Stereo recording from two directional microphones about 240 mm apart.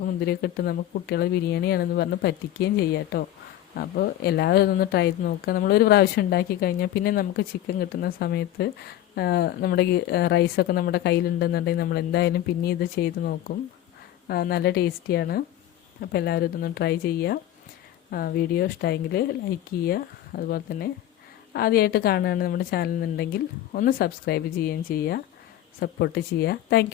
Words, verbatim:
മുന്തിരിയൊക്കെ ഇട്ട് നമുക്ക് കുട്ടികളെ ബിരിയാണിയാണെന്ന് പറഞ്ഞ് പറ്റിക്കുകയും ചെയ്യാം കേട്ടോ. അപ്പോൾ എല്ലാവരും ഇതൊന്ന് ട്രൈ ചെയ്ത് നോക്കുക. നമ്മളൊരു പ്രാവശ്യം ഉണ്ടാക്കി കഴിഞ്ഞാൽ പിന്നെ നമുക്ക് ചിക്കൻ കിട്ടുന്ന സമയത്ത് നമ്മുടെ റൈസൊക്കെ നമ്മുടെ കയ്യിലുണ്ടെന്നുണ്ടെങ്കിൽ നമ്മൾ എന്തായാലും പിന്നെ ഇത് ചെയ്ത് നോക്കും. നല്ല ടേസ്റ്റിയാണ്. അപ്പോൾ എല്ലാവരും ഇതൊന്ന് ട്രൈ ചെയ്യുക. വീഡിയോ ഇഷ്ടമായെങ്കിൽ ലൈക്ക് ചെയ്യുക. അതുപോലെ തന്നെ ആദ്യമായിട്ട് കാണുകയാണ് നമ്മുടെ ചാനൽ എന്നുണ്ടെങ്കിൽ ഒന്ന് സബ്സ്ക്രൈബ് ചെയ്യുകയും ചെയ്യുക, സപ്പോർട്ട് ചെയ്യുക. താങ്ക്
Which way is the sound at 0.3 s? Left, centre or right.
Left.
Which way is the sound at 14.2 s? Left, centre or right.
Left.